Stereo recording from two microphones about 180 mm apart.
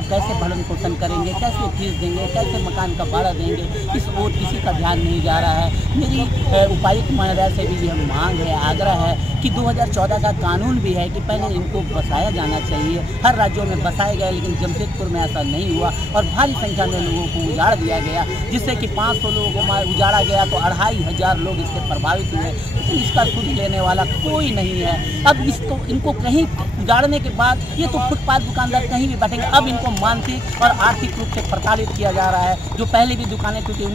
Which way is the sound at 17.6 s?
35° right (ahead or behind).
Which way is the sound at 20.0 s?
25° right (ahead or behind).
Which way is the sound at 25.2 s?
30° right (ahead or behind).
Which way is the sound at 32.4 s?
30° right (ahead or behind).